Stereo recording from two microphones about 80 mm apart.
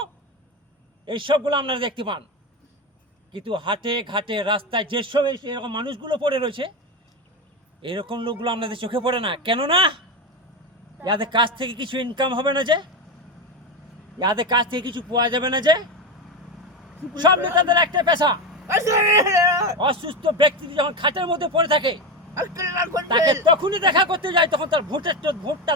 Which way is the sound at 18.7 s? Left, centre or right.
Right.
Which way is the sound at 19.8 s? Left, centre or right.
Right.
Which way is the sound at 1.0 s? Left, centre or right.
Right.